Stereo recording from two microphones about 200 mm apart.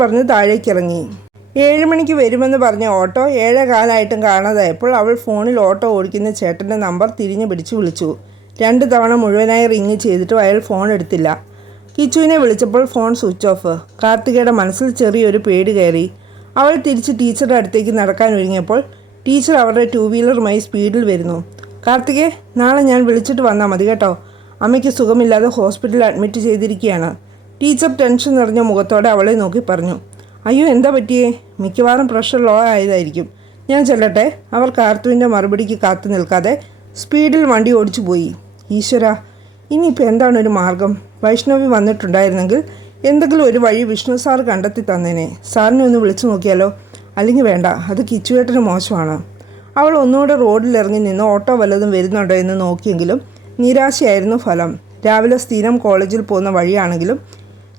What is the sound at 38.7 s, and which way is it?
A woman's voice, 20° right (ahead or behind).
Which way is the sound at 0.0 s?
15° right (ahead or behind).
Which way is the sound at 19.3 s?
20° right (ahead or behind).